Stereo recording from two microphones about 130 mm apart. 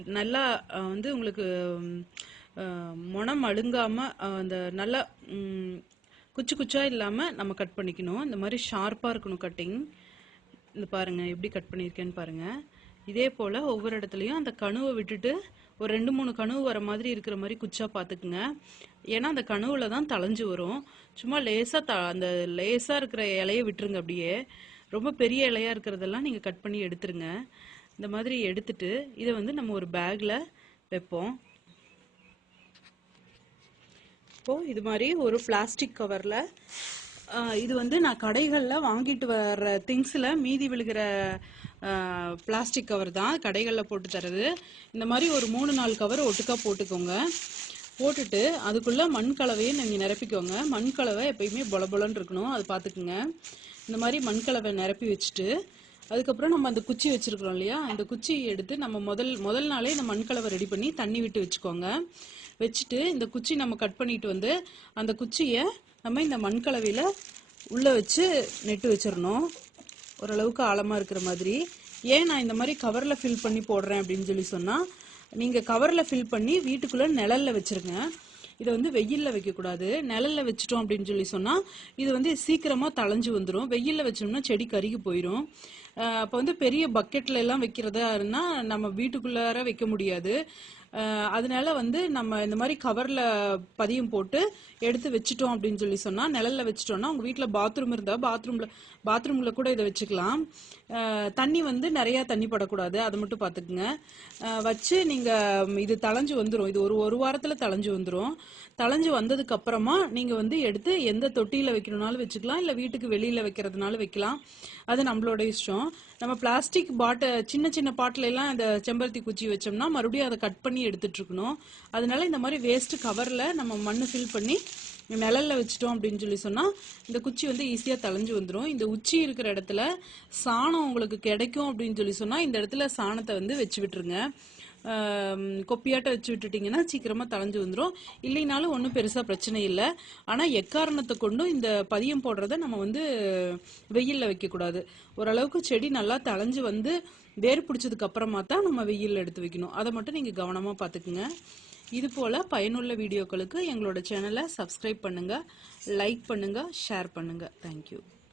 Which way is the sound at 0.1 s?
Centre (ahead or behind).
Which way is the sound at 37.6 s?
20° left (ahead or behind).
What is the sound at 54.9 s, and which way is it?
Speech, centre (ahead or behind).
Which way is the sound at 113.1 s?
5° right (ahead or behind).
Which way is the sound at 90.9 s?
Centre (ahead or behind).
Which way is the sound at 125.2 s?
5° right (ahead or behind).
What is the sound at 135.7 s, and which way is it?
Speech, centre (ahead or behind).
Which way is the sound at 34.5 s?
5° right (ahead or behind).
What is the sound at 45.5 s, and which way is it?
Speech, 5° right (ahead or behind).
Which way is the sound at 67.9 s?
5° right (ahead or behind).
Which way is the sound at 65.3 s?
Centre (ahead or behind).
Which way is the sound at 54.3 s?
40° left (ahead or behind).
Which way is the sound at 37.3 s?
5° left (ahead or behind).